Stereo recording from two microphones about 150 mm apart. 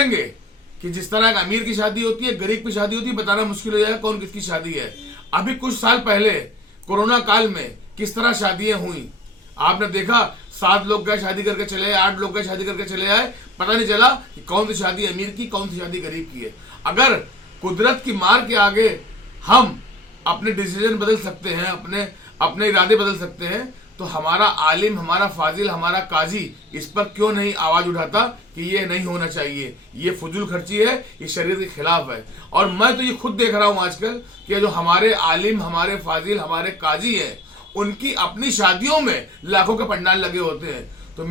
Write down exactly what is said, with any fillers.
कि जिस तरह अमीर की शादी होती है, गरीब की शादी होती है, बताना मुश्किल हो जाएगा कौन किसकी शादी है। अभी कुछ साल पहले कोरोना काल में किस तरह शादियां हुई आपने देखा। सात लोग गए शादी करके चले आए, आठ लोग गए शादी करके चले आए, पता नहीं चला कि कौन सी शादी अमीर की, कौन सी शादी गरीब की है। अगर कुदरत की मार के आगे हम अपने डिसीजन बदल सकते हैं, अपने अपने इरादे बदल सकते हैं, तो हमारा आलिम, हमारा फाजिल, हमारा काजी इस पर क्यों नहीं आवाज उठाता कि ये नहीं होना चाहिए, ये फजूल खर्ची है, ये शरीयत के खिलाफ है। और मैं तो ये खुद देख रहा हूं आजकल कि जो हमारे आलिम, हमारे फाजिल, हमारे काजी हैं, उनकी अपनी शादियों में लाखों के पंडाल लगे होते हैं।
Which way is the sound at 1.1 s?
20° right (ahead or behind).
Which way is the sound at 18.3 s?
15° right (ahead or behind).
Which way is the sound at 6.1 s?
20° right (ahead or behind).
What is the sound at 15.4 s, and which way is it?
A man's voice, 20° right (ahead or behind).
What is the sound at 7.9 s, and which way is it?
A man's voice, 25° right (ahead or behind).